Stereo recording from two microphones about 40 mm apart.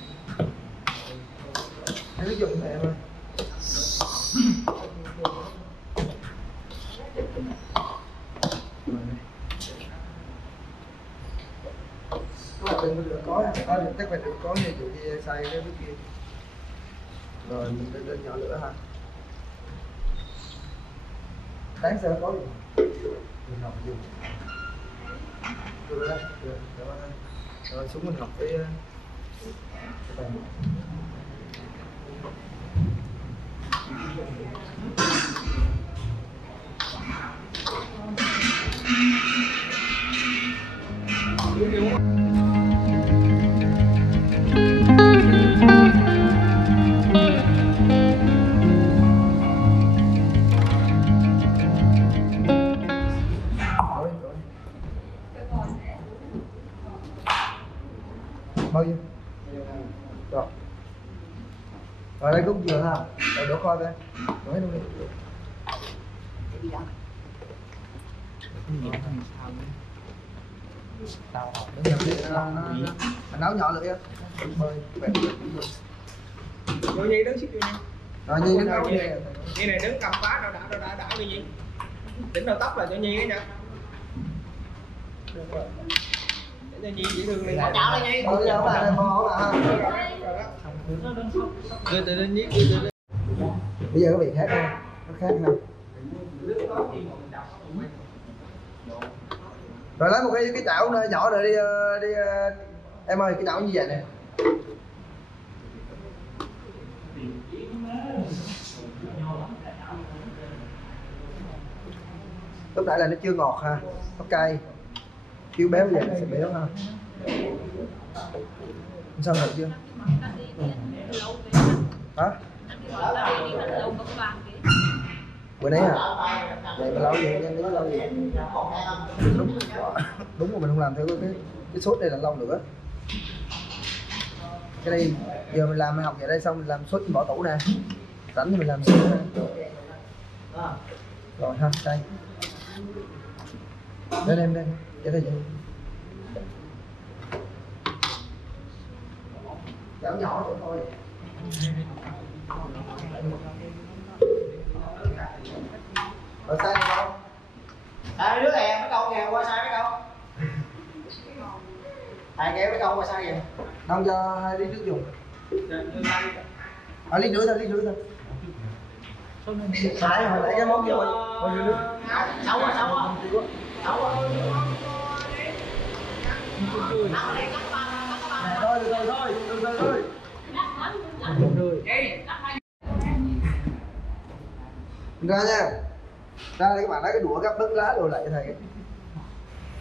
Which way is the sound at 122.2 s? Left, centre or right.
Left.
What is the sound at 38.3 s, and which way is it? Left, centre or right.
Music, centre.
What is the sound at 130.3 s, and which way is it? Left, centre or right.
Speech, centre.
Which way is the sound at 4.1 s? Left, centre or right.
Left.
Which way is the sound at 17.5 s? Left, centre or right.
Left.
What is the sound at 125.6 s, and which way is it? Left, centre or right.
A man's voice, left.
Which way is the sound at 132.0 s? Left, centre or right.
Left.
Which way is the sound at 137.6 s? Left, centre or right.
Left.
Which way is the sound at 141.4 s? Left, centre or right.
Left.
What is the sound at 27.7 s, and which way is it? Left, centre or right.
Speech, centre.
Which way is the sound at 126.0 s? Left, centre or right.
Centre.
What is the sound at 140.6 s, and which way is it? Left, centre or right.
Speech, centre.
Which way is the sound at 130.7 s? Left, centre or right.
Left.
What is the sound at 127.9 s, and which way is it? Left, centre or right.
Speech, centre.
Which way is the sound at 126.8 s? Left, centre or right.
Left.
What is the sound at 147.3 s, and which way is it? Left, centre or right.
Tick-tock, left.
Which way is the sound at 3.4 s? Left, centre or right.
Left.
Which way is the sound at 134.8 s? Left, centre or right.
Left.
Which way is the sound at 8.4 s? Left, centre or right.
Centre.